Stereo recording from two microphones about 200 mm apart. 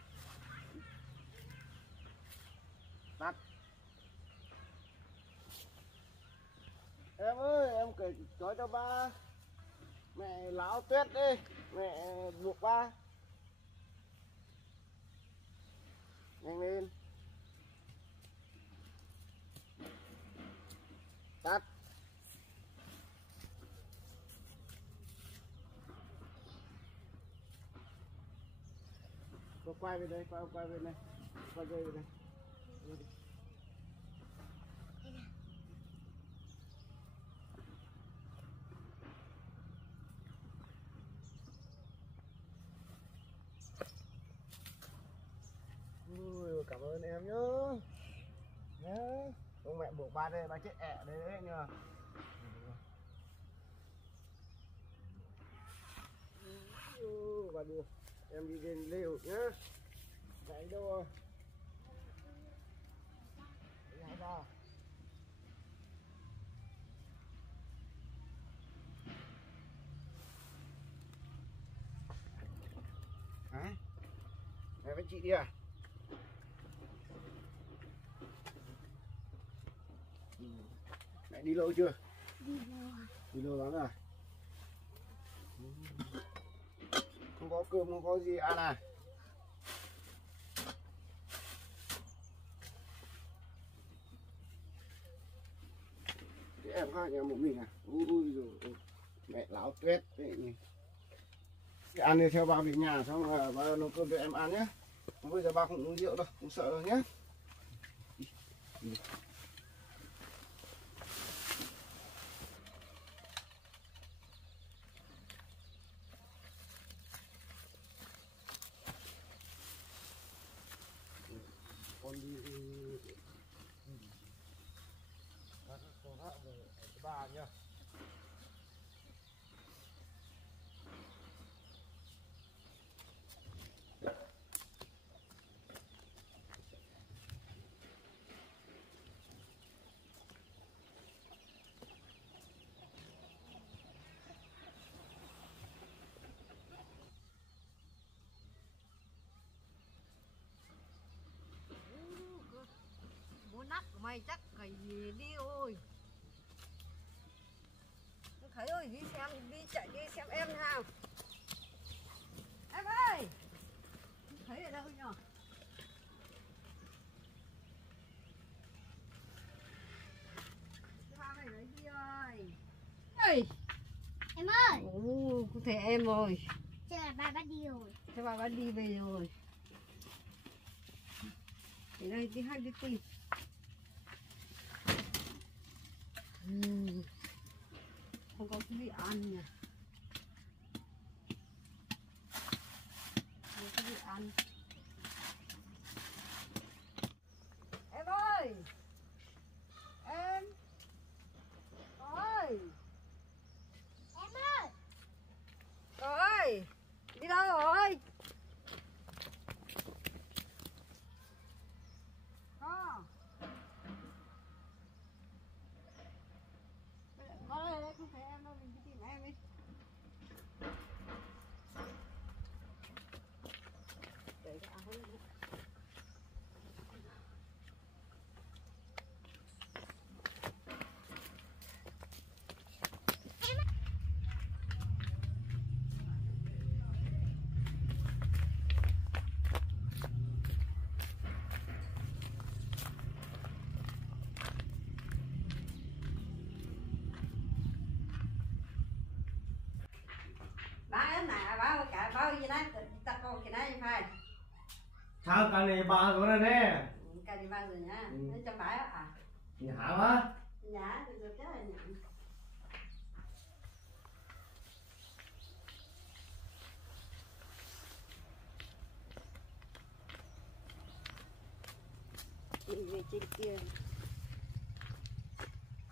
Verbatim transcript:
Tắt. Em ơi, em kể nói cho ba mẹ láo tuyết đi, mẹ buộc ba. Nhanh lên. Tắt. Tôi quay về đây, quay quay về đây, quay về đây. Ui, cảm ơn em nhá. Nhá. Ông mẹ buộc ba đây, ba chết ẹ đấy đấy nhờ. Ừ, ba đưa. Em đi lên lều nhá. Đấy đâu rồi. Đấy ra. Hả? Này với chị đi à? Ừ. Mẹ đi lâu chưa? Đi lâu. Đi lâu lắm rồi. Ừ. Không có cơm, không có gì ăn à? Thế em hai nhà một mình à? Ui rồi mẹ láo tuyết thế nhỉ. Ăn đi theo ba về nhà xong rồi ba nấu cơm cho em ăn nhé. Bây giờ ba không uống rượu đâu, không sợ đâu nhé. Đi. Đi. Con đi các con hát về ở cái ba nhá. Nắp của mày chắc cái gì đi ôi. Thấy ơi, đi xem, đi chạy đi xem em nào. Em ơi, thấy ở đâu nhỉ? Cái này lấy đi ơi. Ê, em ơi. Ồ, có thể em rồi. Chắc là ba bắt đi rồi. Chắc ba bắt đi về rồi. Ở đây đi hai đi tìm. Ừ. Không có cái gì ăn nhỉ. Không có cái gì ăn. Em ơi. Em. Ơi. Em ơi. Ơi. Đi đâu rồi? Con. Đây, không thấy em đâu, mình đi tìm em đi. Để cái áo đi. Bao nhiêu này, ta có cái này phải. Sao cái này ba rồi nè. Cái này ba rồi nhá, nó cho phải à? Nhả quá. Nhả thì được cái này nhả. Đi về trên kia.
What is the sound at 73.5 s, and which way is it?
Vehicle, 5° right (ahead or behind).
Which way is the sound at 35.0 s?
Centre (ahead or behind).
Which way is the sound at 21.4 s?
20° left (ahead or behind).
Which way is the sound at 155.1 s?
Centre (ahead or behind).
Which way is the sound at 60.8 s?
15° right (ahead or behind).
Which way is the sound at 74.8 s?
5° right (ahead or behind).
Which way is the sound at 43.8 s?
5° right (ahead or behind).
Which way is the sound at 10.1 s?
20° left (ahead or behind).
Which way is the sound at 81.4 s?
Centre (ahead or behind).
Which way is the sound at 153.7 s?
Centre (ahead or behind).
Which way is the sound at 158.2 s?
Centre (ahead or behind).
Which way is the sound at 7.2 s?
15° left (ahead or behind).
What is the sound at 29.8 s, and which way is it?
Speech, 5° right (ahead or behind).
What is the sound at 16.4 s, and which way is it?
Speech, 20° left (ahead or behind).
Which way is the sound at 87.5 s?
5° right (ahead or behind).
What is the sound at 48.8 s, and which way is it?
Speech, 5° right (ahead or behind).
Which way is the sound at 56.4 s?
10° left (ahead or behind).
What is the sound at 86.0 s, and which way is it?
Clink, centre (ahead or behind).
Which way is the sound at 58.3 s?
Centre (ahead or behind).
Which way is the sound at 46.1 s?
5° right (ahead or behind).